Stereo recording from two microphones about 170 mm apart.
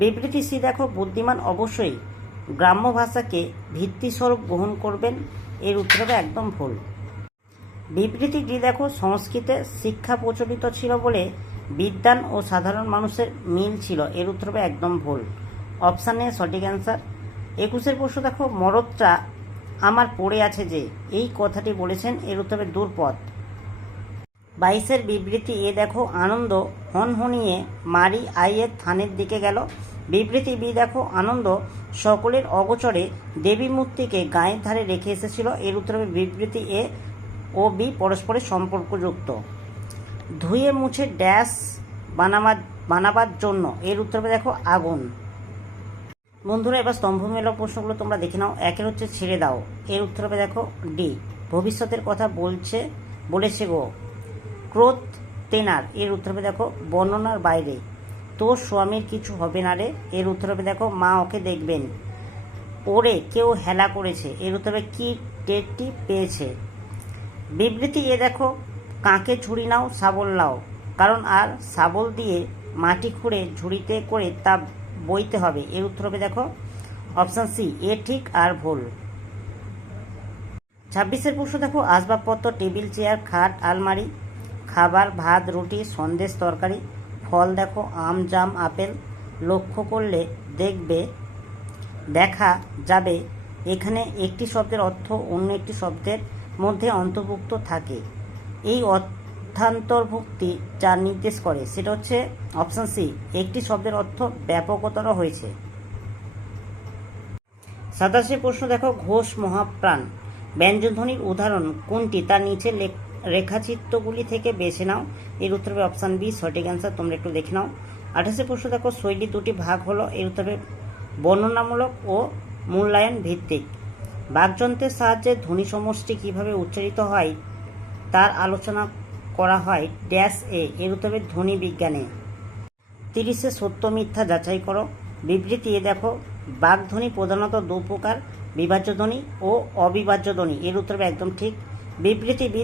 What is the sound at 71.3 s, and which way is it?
Speech, 15° right (ahead or behind).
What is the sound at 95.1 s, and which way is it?
A woman's voice, 15° right (ahead or behind).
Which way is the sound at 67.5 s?
15° right (ahead or behind).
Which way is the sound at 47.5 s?
15° right (ahead or behind).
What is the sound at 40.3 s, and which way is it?
Speech, 15° right (ahead or behind).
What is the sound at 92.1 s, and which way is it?
Speech, 15° right (ahead or behind).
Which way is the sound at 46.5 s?
15° right (ahead or behind).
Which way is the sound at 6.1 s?
20° left (ahead or behind).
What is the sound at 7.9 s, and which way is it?
A woman's voice, 20° left (ahead or behind).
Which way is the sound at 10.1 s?
20° left (ahead or behind).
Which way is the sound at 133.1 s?
20° right (ahead or behind).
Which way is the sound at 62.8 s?
15° right (ahead or behind).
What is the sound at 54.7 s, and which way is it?
A woman's voice, 15° right (ahead or behind).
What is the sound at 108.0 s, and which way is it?
A woman's voice, 10° right (ahead or behind).